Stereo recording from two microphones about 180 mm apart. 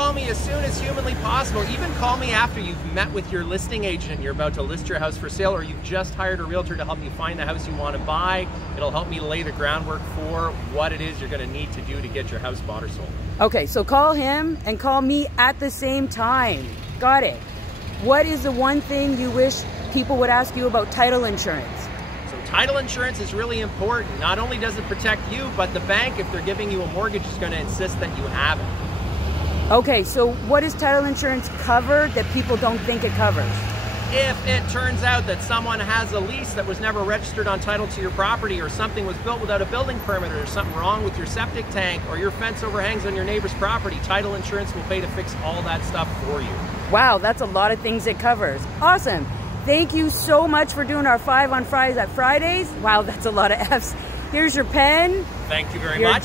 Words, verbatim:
Call me as soon as humanly possible. Even call me after you've met with your listing agent and you're about to list your house for sale, or you've just hired a realtor to help you find the house you want to buy. It'll help me lay the groundwork for what it is you're going to need to do to get your house bought or sold. Okay, so call him and call me at the same time. Got it. What is the one thing you wish people would ask you about title insurance? Title insurance is really important. Not only does it protect you, but the bank, if they're giving you a mortgage, is going to insist that you have it. Okay, so what does title insurance cover that people don't think it covers? If it turns out that someone has a lease that was never registered on title to your property, or something was built without a building permit, or there's something wrong with your septic tank, or your fence overhangs on your neighbor's property, title insurance will pay to fix all that stuff for you. Wow, that's a lot of things it covers. Awesome. Thank you so much for doing our five on Fridays at Fridays. Wow, that's a lot of F's. Here's your pen. Thank you very your much.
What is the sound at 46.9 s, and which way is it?
Speech, 15° left (ahead or behind).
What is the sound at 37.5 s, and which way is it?
Speech, 5° left (ahead or behind).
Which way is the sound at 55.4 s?
Centre (ahead or behind).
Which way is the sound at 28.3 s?
5° left (ahead or behind).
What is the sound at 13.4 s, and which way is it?
Speech, 15° left (ahead or behind).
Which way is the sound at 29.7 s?
15° left (ahead or behind).